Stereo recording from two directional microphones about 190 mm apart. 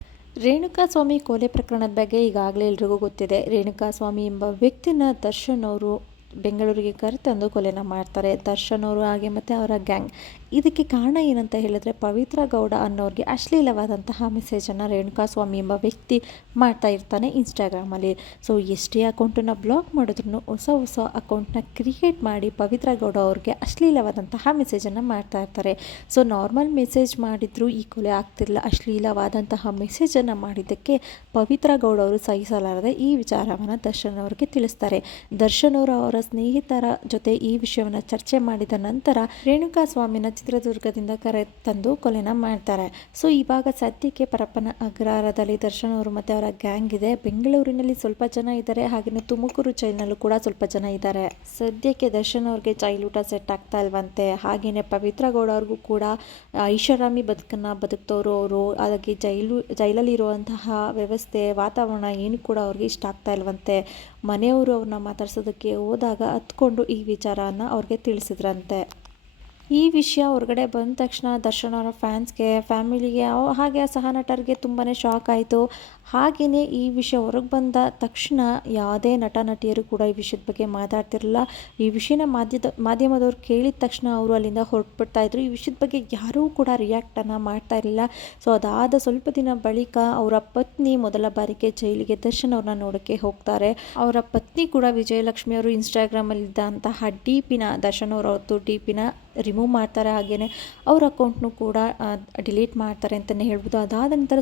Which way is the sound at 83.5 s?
40° left (ahead or behind).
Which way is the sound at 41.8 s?
40° left (ahead or behind).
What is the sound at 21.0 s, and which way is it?
A woman's voice, 40° left (ahead or behind).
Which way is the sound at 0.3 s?
40° left (ahead or behind).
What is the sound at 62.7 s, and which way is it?
A woman's voice, 35° left (ahead or behind).